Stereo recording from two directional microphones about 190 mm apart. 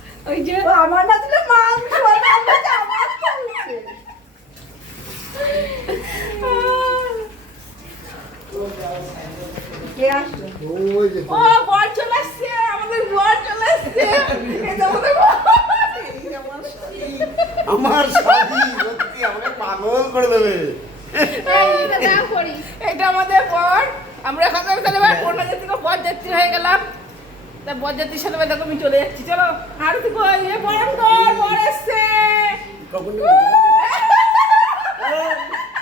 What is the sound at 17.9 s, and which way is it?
Chuckle, 10° right (ahead or behind).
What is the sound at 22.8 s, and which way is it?
A woman's voice, 5° right (ahead or behind).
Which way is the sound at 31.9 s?
15° right (ahead or behind).